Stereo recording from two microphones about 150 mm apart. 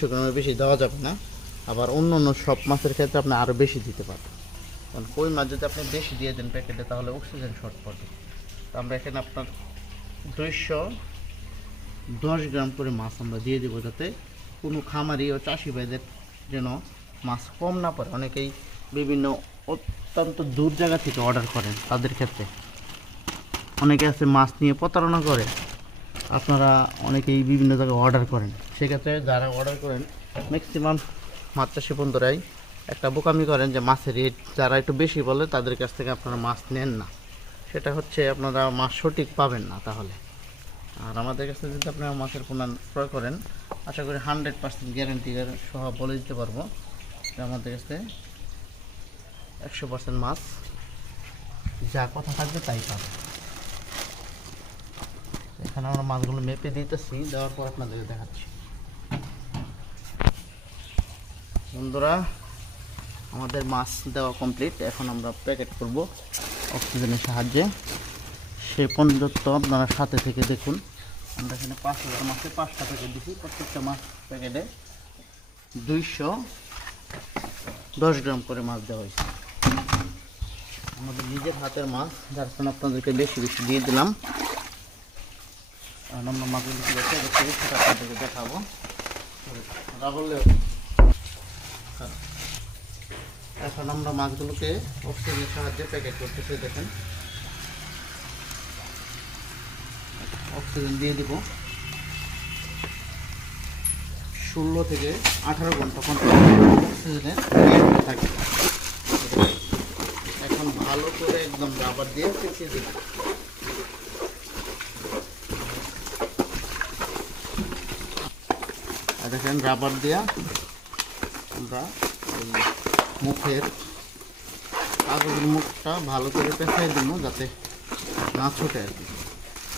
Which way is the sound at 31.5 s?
25° right (ahead or behind).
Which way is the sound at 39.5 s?
20° right (ahead or behind).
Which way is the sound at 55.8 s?
15° right (ahead or behind).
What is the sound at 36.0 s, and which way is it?
Speech, 10° right (ahead or behind).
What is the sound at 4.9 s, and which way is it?
Speech, 25° left (ahead or behind).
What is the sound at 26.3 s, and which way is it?
Speech, 90° left.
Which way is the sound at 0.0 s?
35° left (ahead or behind).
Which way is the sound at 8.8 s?
5° right (ahead or behind).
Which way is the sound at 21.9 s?
10° left (ahead or behind).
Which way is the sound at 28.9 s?
35° left (ahead or behind).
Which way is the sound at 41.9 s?
10° left (ahead or behind).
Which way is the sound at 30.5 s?
25° left (ahead or behind).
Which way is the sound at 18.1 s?
25° right (ahead or behind).